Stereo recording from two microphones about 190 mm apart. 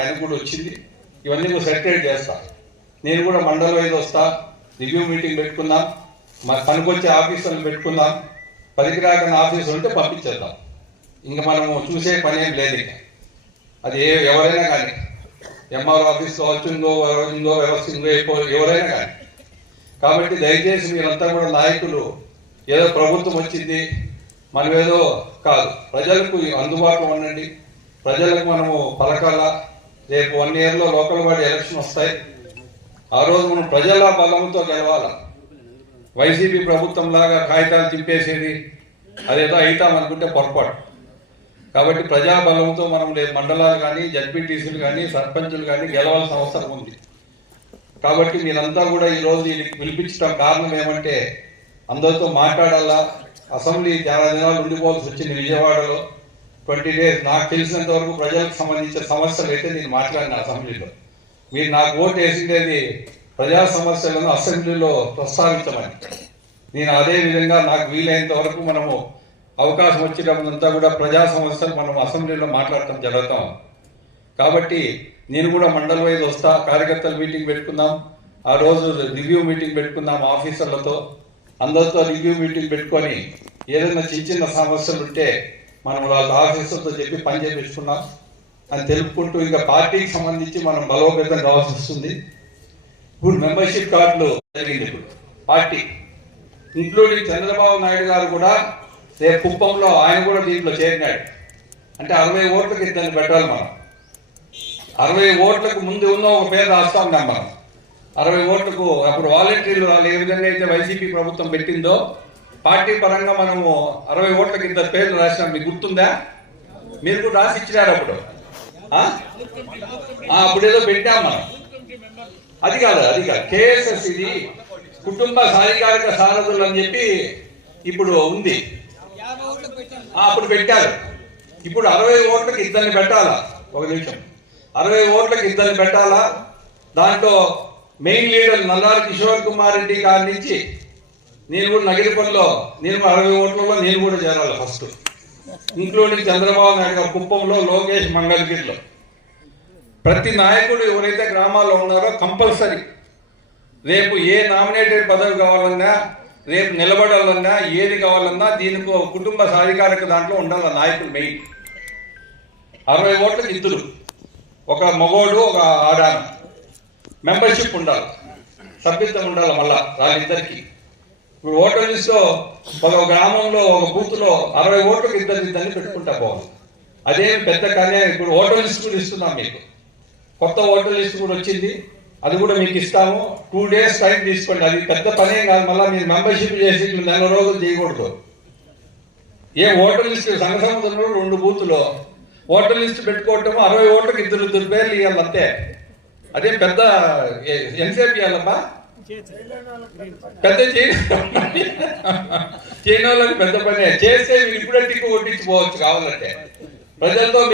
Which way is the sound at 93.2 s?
60° left (ahead or behind).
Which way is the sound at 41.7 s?
60° left (ahead or behind).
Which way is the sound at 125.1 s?
55° left (ahead or behind).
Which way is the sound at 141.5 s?
60° left (ahead or behind).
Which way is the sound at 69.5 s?
60° left (ahead or behind).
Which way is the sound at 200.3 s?
60° left (ahead or behind).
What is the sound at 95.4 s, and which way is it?
A man's voice, 55° left (ahead or behind).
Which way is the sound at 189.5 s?
50° left (ahead or behind).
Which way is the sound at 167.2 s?
50° left (ahead or behind).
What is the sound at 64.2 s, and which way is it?
A man's voice, 55° left (ahead or behind).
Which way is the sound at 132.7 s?
55° left (ahead or behind).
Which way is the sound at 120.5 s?
55° left (ahead or behind).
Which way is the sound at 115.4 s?
65° left (ahead or behind).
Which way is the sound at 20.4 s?
60° left (ahead or behind).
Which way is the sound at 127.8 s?
60° left (ahead or behind).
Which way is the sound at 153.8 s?
65° left (ahead or behind).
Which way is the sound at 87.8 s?
45° left (ahead or behind).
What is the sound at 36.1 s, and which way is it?
A man's voice, 60° left (ahead or behind).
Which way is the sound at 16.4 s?
60° left (ahead or behind).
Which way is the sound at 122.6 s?
55° left (ahead or behind).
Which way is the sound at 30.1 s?
60° left (ahead or behind).